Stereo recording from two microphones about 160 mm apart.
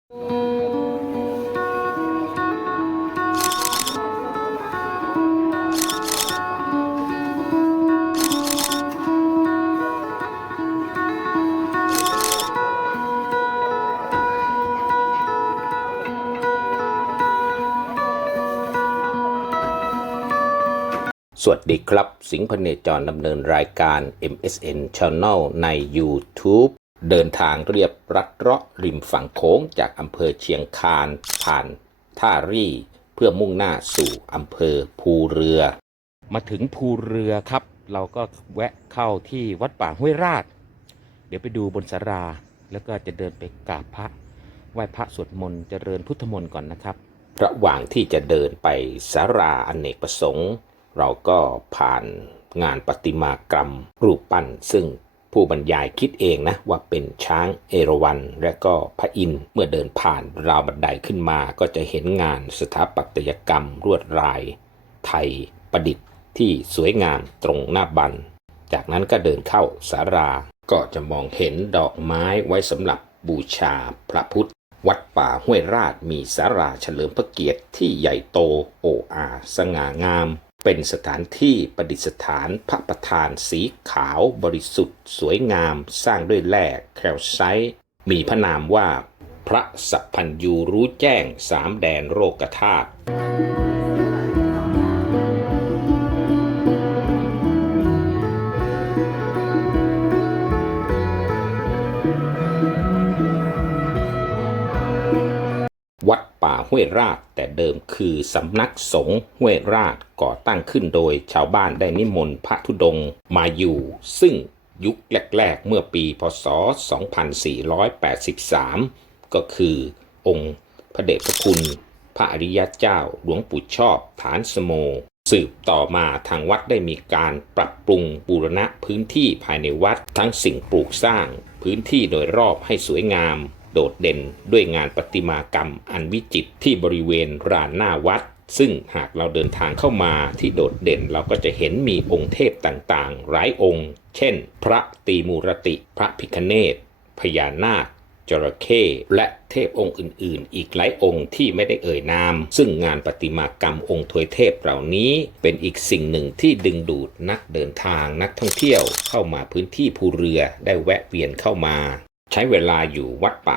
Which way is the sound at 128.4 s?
45° right (ahead or behind).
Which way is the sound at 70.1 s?
40° right (ahead or behind).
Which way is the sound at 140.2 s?
40° right (ahead or behind).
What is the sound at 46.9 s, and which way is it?
Speech, 15° right (ahead or behind).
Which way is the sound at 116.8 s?
40° right (ahead or behind).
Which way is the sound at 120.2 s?
35° right (ahead or behind).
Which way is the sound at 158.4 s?
Centre (ahead or behind).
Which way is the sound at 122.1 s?
45° right (ahead or behind).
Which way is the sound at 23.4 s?
20° right (ahead or behind).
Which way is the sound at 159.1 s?
45° right (ahead or behind).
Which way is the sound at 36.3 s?
10° right (ahead or behind).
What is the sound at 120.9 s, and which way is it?
Speech, 45° right (ahead or behind).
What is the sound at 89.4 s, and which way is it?
Speech, 45° right (ahead or behind).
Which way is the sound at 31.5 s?
25° right (ahead or behind).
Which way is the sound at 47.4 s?
40° right (ahead or behind).